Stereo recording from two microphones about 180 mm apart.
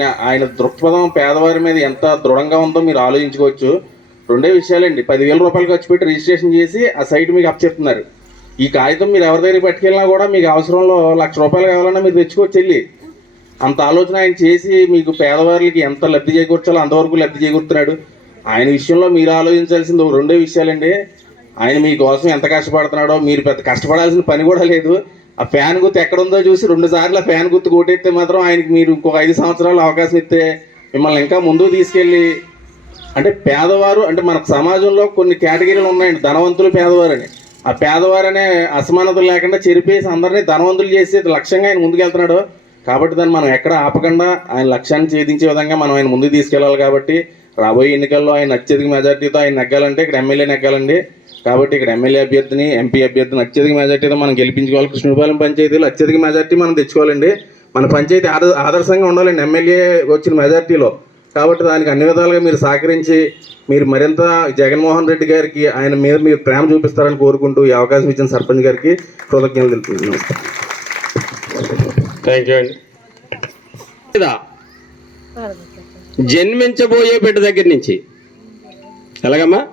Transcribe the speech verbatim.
ఆయన దృక్పథం పేదవారి మీద ఎంత దృఢంగా ఉందో మీరు ఆలోచించుకోవచ్చు. రెండే విషయాలండి, పదివేల రూపాయలు ఖర్చు పెట్టి రిజిస్ట్రేషన్ చేసి ఆ సైట్ మీకు అప్పచెప్తున్నారు. ఈ కాగితం మీరు ఎవరి దగ్గర పట్టుకెళ్ళినా కూడా మీకు అవసరంలో లక్ష రూపాయలు కావాలన్నా మీరు తెచ్చుకోవచ్చు వెళ్ళి. అంత ఆలోచన ఆయన చేసి మీకు పేదవారికి ఎంత లబ్ధి చేకూర్చాలో అంతవరకు లబ్ధి చేకూరుతున్నాడు. ఆయన విషయంలో మీరు ఆలోచించాల్సింది రెండే విషయాలండి. ఆయన మీకోసం ఎంత కష్టపడుతున్నాడో, మీరు పెద్ద కష్టపడాల్సిన పని కూడా లేదు. ఆ ఫ్యాన్ గుర్తు ఎక్కడుందో చూసి రెండు సార్లు ఆ ఫ్యాన్ గుర్తు కొట్టేస్తే మాత్రం ఆయనకి మీరు ఇంకొక ఐదు సంవత్సరాలు అవకాశం ఇస్తే మిమ్మల్ని ఇంకా ముందుకు తీసుకెళ్ళి, అంటే పేదవారు అంటే మనకు సమాజంలో కొన్ని కేటగిరీలు ఉన్నాయండి, ధనవంతులు పేదవారు అని. ఆ పేదవారనే అసమానతలు లేకుండా చెరిపేసి అందరినీ ధనవంతులు చేసి లక్ష్యంగా ఆయన ముందుకు వెళ్తున్నాడు. కాబట్టి దాన్ని మనం ఎక్కడ ఆపకుండా ఆయన లక్ష్యాన్ని ఛేదించే విధంగా మనం ఆయన ముందుకు తీసుకెళ్ళాలి. కాబట్టి రాబోయే ఎన్నికల్లో ఆయన అత్యధిక మెజార్టీతో ఆయన నెగ్గాలంటే ఇక్కడ ఎమ్మెల్యే నెగ్గాలండి. కాబట్టి ఇక్కడ ఎమ్మెల్యే అభ్యర్థిని, ఎంపీ అభ్యర్థిని అత్యధిక మెజార్టీతో మనం గెలిపించుకోవాలి. కృష్ణపాలెం పంచాయతీలో అత్యధిక మెజార్టీ మనం తెచ్చుకోవాలండి. మన పంచాయతీ ఆదర్శంగా ఉండాలండి ఎమ్మెల్యే వచ్చిన మెజార్టీలో. కాబట్టి దానికి అన్ని విధాలుగా మీరు సహకరించి మీరు మరింత జగన్మోహన్ రెడ్డి గారికి ఆయన మీద మీరు ప్రేమ చూపిస్తారని కోరుకుంటూ ఈ అవకాశం ఇచ్చిన సర్పంచ్ గారికి కృతజ్ఞతలు తెలుపుతున్నాను. థ్యాంక్ యూ అండి. జన్మించబోయే బిడ్డ దగ్గర నుంచి ఎలాగమ్మా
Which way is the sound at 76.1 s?
55° left (ahead or behind).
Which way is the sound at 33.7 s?
50° left (ahead or behind).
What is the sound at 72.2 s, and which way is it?
Speech, 55° left (ahead or behind).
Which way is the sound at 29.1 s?
50° left (ahead or behind).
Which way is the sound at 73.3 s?
40° left (ahead or behind).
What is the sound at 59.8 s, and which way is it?
A man's voice, 20° left (ahead or behind).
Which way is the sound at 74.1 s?
55° left (ahead or behind).